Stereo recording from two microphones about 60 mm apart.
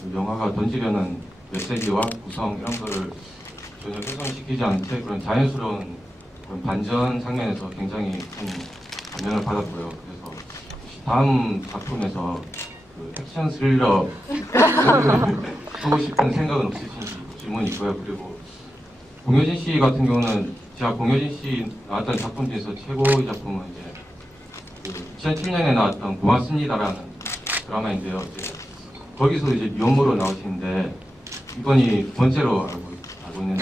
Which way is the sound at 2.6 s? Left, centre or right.
Left.